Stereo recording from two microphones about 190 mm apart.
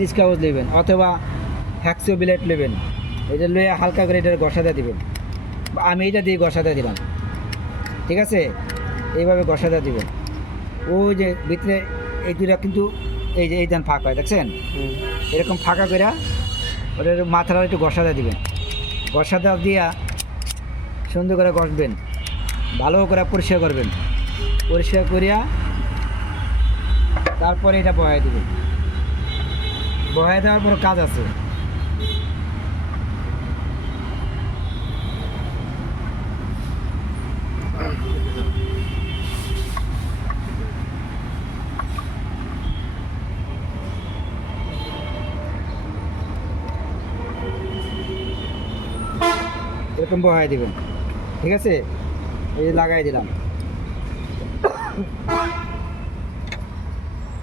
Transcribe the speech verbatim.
Piece কাগজ নেবেন অথবা হ্যাকসো ব্লেড নেবেন, এটা লয়ে হালকা করে এটা ঘষাতে দিবেন। আমি এটা দিয়ে ঘষাতে দিলাম, ঠিক আছে, এইভাবে ঘষাতে দিবেন। ওই যে ভিতরে এই দুটা কিন্তু এই যে এই ধান ফাঁকা হয়, দেখছেন, এরকম ফাঁকা করে ওটার মাথাটা একটু ঘষাতে দিবেন। ঘষাতে দিয়া সুন্দর করে ঘষবেন, ভালো করে পরিষ্কার করবেন। পরিষ্কার করিয়া তারপরে এটা বহাই দিবেন। বহাই দেওয়ার পর কাজ আছে। এরকম বহাই দিবেন, ঠিক আছে, এই লাগাই দিলাম।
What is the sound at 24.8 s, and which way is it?
A man's voice, 55° left (ahead or behind).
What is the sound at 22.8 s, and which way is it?
A man's voice, 50° left (ahead or behind).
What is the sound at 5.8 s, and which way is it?
Speech, 50° left (ahead or behind).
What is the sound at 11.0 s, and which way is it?
Speech, 55° left (ahead or behind).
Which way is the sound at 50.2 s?
50° left (ahead or behind).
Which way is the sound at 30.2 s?
60° left (ahead or behind).